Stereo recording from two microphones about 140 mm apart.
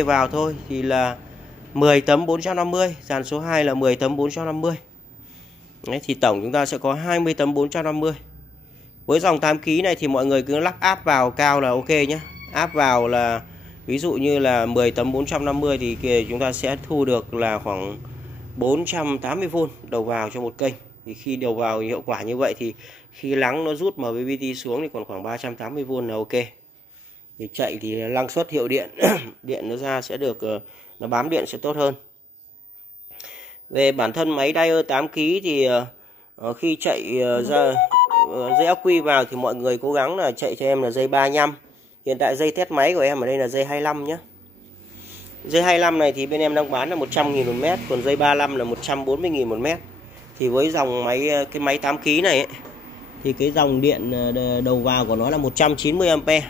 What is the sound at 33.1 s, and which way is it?
Speech, 5° right (ahead or behind).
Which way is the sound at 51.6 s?
5° right (ahead or behind).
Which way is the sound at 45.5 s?
5° right (ahead or behind).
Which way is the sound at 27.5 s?
20° right (ahead or behind).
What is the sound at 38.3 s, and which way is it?
Speech, 15° right (ahead or behind).